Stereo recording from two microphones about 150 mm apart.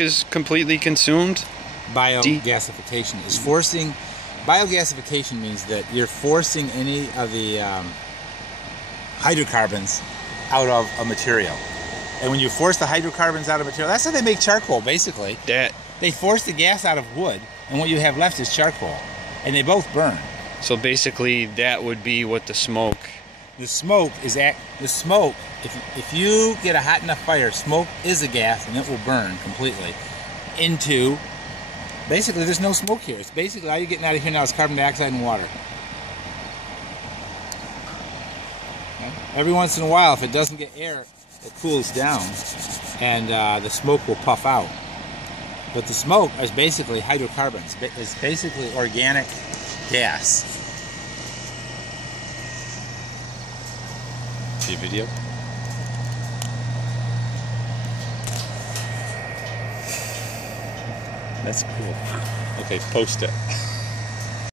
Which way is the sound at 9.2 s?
30° left (ahead or behind).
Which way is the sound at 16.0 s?
55° left (ahead or behind).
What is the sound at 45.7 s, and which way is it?
Speech, 40° left (ahead or behind).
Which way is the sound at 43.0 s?
40° left (ahead or behind).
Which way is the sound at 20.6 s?
5° left (ahead or behind).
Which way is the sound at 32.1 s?
40° left (ahead or behind).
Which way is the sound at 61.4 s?
35° left (ahead or behind).